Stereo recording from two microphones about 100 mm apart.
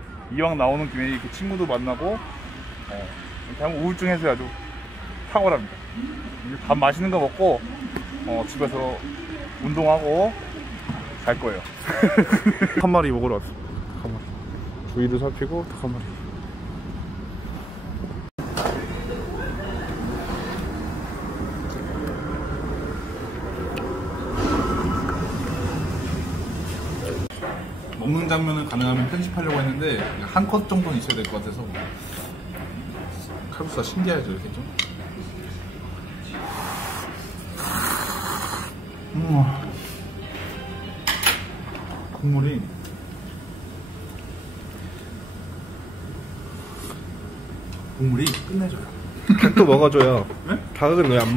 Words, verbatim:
이왕 나오는 김에 이렇게 친구도 만나고 어, 이렇게 하면 우울증 해소에 아주 탁월합니다. 밥 맛있는 거 먹고 어, 집에서 운동하고 잘 거예요. 한 마리 먹으러 왔어. 한 마리. 주위를 살피고 닭 한 마리. 먹는 장면은 가능하면 편집하려고 했는데 한 컷 정도는 있어야 될 것 같아서 칼국수가 신기하죠 이렇게 좀. 음. 국물이 국물이 끝내줘요. 닭도 먹어줘요. 네? 닭은 왜 안 먹어?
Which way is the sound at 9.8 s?
10° left (ahead or behind).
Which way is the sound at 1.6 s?
5° left (ahead or behind).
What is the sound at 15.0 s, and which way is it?
Speech, 45° left (ahead or behind).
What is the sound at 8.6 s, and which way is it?
Speech, 5° right (ahead or behind).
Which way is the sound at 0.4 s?
15° left (ahead or behind).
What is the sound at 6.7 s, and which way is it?
Speech, 5° left (ahead or behind).